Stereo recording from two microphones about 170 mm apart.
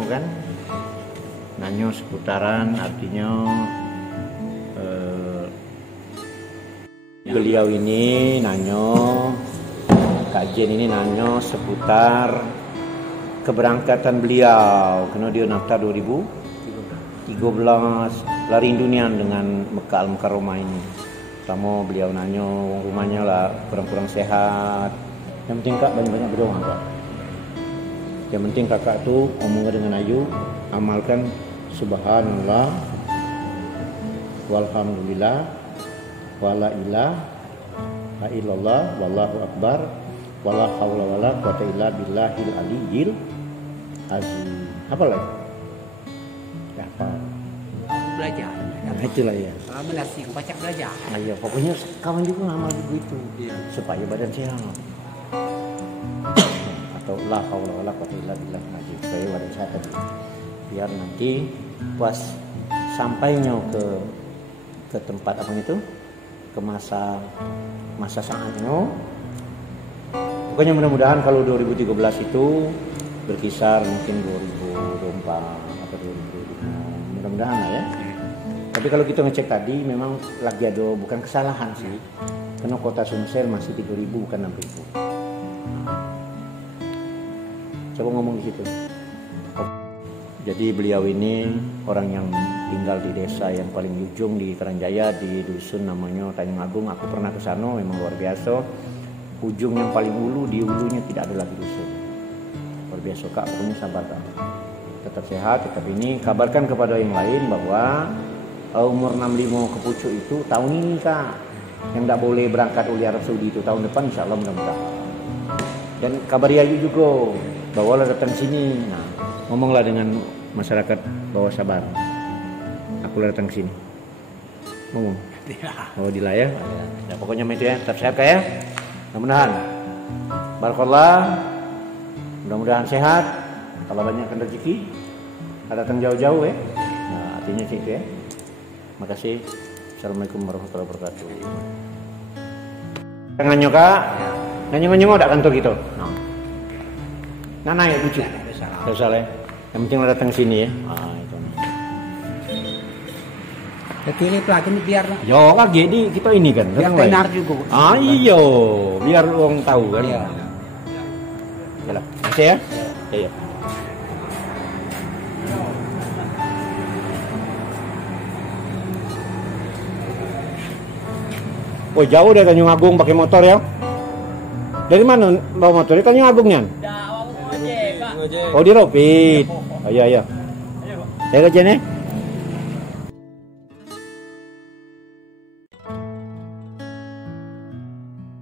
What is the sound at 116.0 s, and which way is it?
Speech, 25° right (ahead or behind).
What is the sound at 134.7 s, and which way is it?
Speech, 15° right (ahead or behind).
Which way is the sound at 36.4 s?
50° right (ahead or behind).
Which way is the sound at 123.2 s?
75° right (ahead or behind).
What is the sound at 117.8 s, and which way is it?
Speech, 25° right (ahead or behind).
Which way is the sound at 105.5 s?
25° right (ahead or behind).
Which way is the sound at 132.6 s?
20° right (ahead or behind).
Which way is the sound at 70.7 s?
20° right (ahead or behind).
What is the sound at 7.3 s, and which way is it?
A man's voice, 30° right (ahead or behind).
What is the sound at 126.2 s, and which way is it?
Speech, 50° right (ahead or behind).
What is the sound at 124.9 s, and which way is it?
Speech, 70° right (ahead or behind).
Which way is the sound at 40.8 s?
55° right (ahead or behind).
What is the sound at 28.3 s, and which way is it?
Speech, 25° right (ahead or behind).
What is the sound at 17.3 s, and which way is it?
A man's voice, 20° right (ahead or behind).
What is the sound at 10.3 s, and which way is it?
A man's voice, 25° right (ahead or behind).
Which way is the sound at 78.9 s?
25° right (ahead or behind).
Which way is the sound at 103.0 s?
25° right (ahead or behind).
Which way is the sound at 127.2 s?
15° right (ahead or behind).